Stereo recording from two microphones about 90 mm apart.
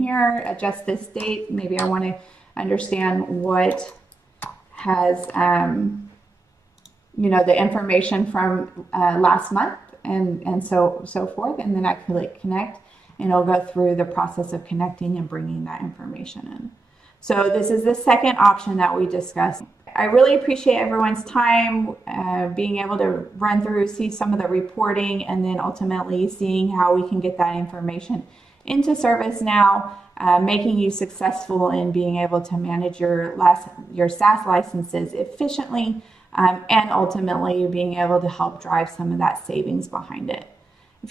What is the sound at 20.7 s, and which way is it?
A woman's voice, 5° left (ahead or behind).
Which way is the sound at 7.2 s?
15° left (ahead or behind).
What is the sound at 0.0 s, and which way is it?
A woman's voice, 15° left (ahead or behind).